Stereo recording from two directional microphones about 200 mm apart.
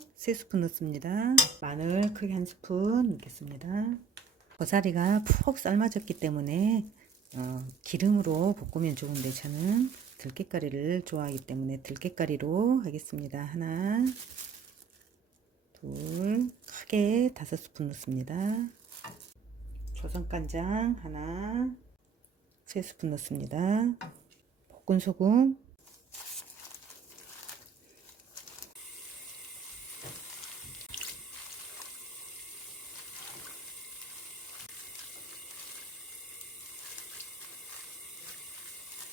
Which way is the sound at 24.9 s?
40° right (ahead or behind).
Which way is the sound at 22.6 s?
40° right (ahead or behind).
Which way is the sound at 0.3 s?
45° right (ahead or behind).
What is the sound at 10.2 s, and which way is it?
Speech, 45° right (ahead or behind).